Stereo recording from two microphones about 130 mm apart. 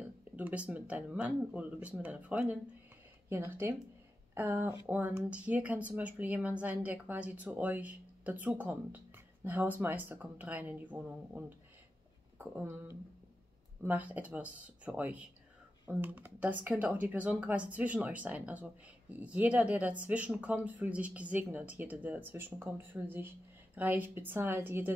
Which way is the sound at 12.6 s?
20° right (ahead or behind).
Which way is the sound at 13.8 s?
15° right (ahead or behind).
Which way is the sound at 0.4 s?
10° right (ahead or behind).